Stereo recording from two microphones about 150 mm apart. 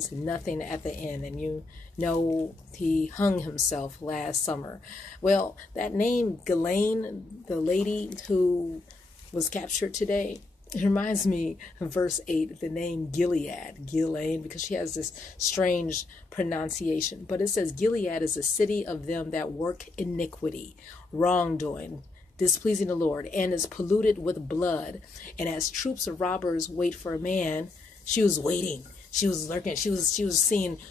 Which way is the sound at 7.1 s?
15° left (ahead or behind).